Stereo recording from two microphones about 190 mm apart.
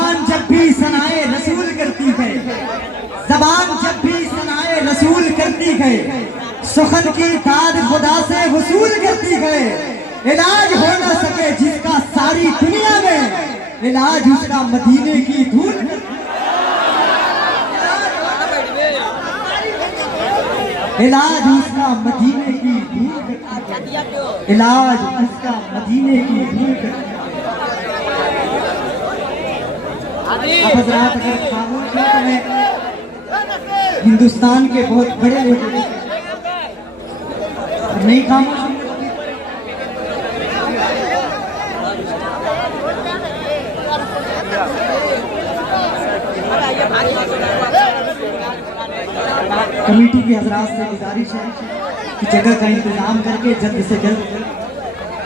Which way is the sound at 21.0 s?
15° left (ahead or behind).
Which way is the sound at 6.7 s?
10° left (ahead or behind).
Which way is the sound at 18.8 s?
25° left (ahead or behind).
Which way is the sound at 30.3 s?
25° left (ahead or behind).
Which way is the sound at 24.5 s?
15° left (ahead or behind).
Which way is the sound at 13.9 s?
15° left (ahead or behind).